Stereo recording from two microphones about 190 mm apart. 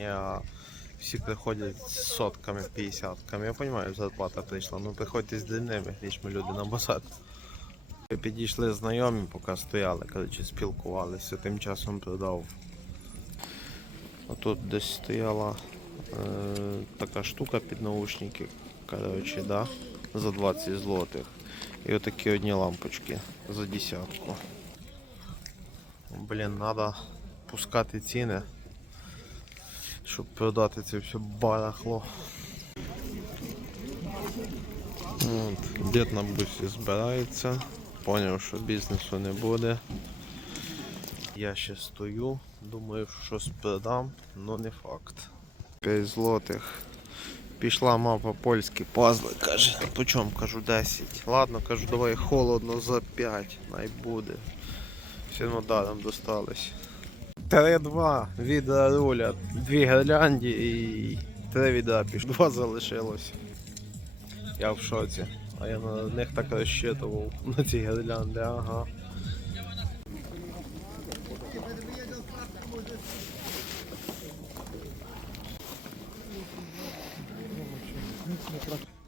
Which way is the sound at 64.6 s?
5° right (ahead or behind).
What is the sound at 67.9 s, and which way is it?
Speech, 5° left (ahead or behind).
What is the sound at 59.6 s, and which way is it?
A man's voice, 10° right (ahead or behind).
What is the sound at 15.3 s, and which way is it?
Speech, 15° left (ahead or behind).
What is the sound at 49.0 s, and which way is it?
Speech, 30° right (ahead or behind).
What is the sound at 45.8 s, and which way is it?
Speech, 5° right (ahead or behind).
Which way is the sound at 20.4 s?
5° right (ahead or behind).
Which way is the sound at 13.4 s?
10° right (ahead or behind).